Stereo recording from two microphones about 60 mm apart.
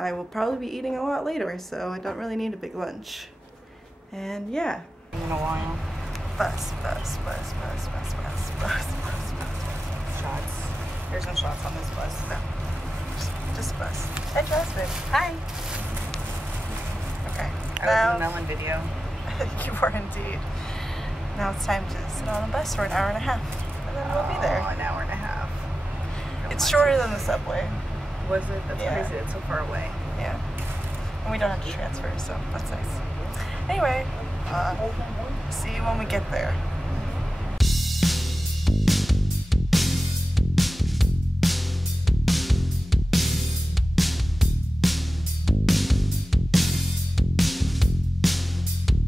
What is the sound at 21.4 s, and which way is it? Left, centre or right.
A woman's voice, centre.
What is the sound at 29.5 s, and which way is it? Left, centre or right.
Speech, centre.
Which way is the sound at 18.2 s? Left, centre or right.
Right.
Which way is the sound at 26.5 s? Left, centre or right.
Centre.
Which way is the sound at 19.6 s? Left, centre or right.
Left.